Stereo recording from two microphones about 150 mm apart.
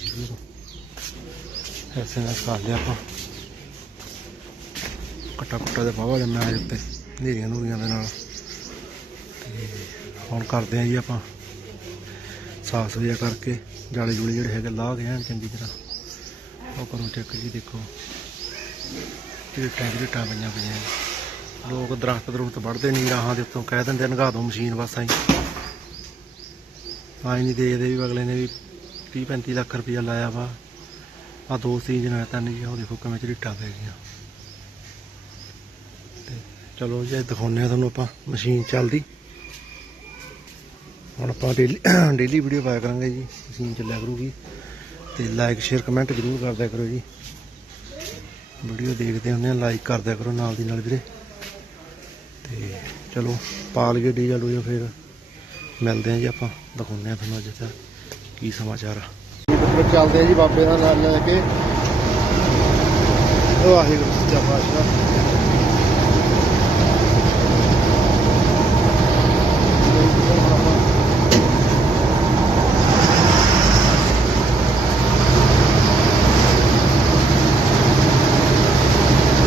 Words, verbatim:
ਐਸੇ ਨਾਲ ਖਾ ਲਿਆ ਆਪਾਂ ਕੱਟਾ ਕੁੱਟਾ ਦੇ ਵਾਹਵਾ ਜੰਮਿਆ ਅੱਜ ਉੱਤੇ ਹਨੇਰੀਆਂ ਨੂਰੀਆਂ ਦੇ ਨਾਲ। ਤੇ ਹੁਣ ਕਰਦੇ ਹਾਂ ਜੀ ਆਪਾਂ ਸਾਫ ਸਫਾਈ ਕਰਕੇ ਜਾਲੇ ਜੂਲੇ ਜਿਹੜੇ ਹੈਗੇ ਲਾਹ ਕੇ ਐਨ ਚੰਗੀ ਤਰ੍ਹਾਂ ਉਹ ਕਰੋ ਚੈੱਕ ਜੀ। ਦੇਖੋ ਝਰੀਟਾਂ ਝਰੀਟਾਂ ਪਈਆਂ ਪਈਆਂ। ਲੋਕ ਦਰਖਤ ਦਰੁਖਤ ਵੱਢਦੇ ਨਹੀਂ ਰਾਹਾਂ ਦੇ ਉੱਤੋਂ, ਕਹਿ ਦਿੰਦੇ ਨਗਾ ਦੋ ਮਸ਼ੀਨ ਬਸ ਆਈ ਆਈ ਨਹੀਂ ਦੇਖਦੇ ਵੀ ਅਗਲੇ ਨੇ ਵੀ ਤੀਹ ਪੈਂਤੀ ਲੱਖ ਰੁਪਈਆ ਲਾਇਆ ਵਾ। ਆਹ ਦੋ ਸੀਜ਼ਨ ਆਇਆ ਤਿੰਨ ਜੀ, ਉਹ ਦੇਖੋ ਕਿਵੇਂ ਝਰੀਟਾਂ ਪੈ ਗਈਆਂ। ਤੇ ਚਲੋ ਜੀ ਦਿਖਾਉਂਦੇ ਹਾਂ ਤੁਹਾਨੂੰ ਆਪਾਂ ਮਸ਼ੀਨ ਚੱਲਦੀ। ਹੁਣ ਆਪਾਂ ਡੇਲੀ ਡੇਲੀ ਵੀਡੀਓ ਪਾਇਆ ਕਰਾਂਗੇ ਜੀ, ਮਸ਼ੀਨ ਚੱਲਿਆ ਕਰੂਗੀ। ਤੇ ਲਾਈਕ ਸ਼ੇਅਰ ਕਮੈਂਟ ਜ਼ਰੂਰ ਕਰਦਿਆ ਕਰੋ ਜੀ। ਵੀਡੀਓ ਦੇਖਦੇ ਹੁੰਦੇ ਆ ਲਾਈਕ ਕਰਦਿਆ ਕਰੋ ਨਾਲ ਦੀ ਨਾਲ ਵੀਰੇ। ਤੇ ਚਲੋ ਪਾ ਲਈਏ ਡੀਜ਼ਲ ਡੂਜਲ, ਫਿਰ ਮਿਲਦੇ ਹਾਂ ਜੀ ਆਪਾਂ, ਦਿਖਾਉਂਦੇ ਹਾਂ ਤੁਹਾਨੂੰ ਅੱਜ ਤਾਂ ਕੀ ਸਮਾਚਾਰ ਆ। ਚੱਲਦੇ ਆ ਜੀ ਬਾਬੇ ਦਾ ਨਾਲ ਲੈ ਕੇ। ਵਾਹਿਗੁਰੂ ਸੱਚਾ ਪਾਤਸ਼ਾਹ।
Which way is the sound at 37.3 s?
5° right (ahead or behind).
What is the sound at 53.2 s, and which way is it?
Speech, 10° left (ahead or behind).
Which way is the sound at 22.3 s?
10° right (ahead or behind).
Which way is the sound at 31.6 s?
Centre (ahead or behind).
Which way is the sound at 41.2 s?
20° left (ahead or behind).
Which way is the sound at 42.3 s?
5° right (ahead or behind).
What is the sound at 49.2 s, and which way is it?
Speech, 5° left (ahead or behind).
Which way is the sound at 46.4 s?
30° left (ahead or behind).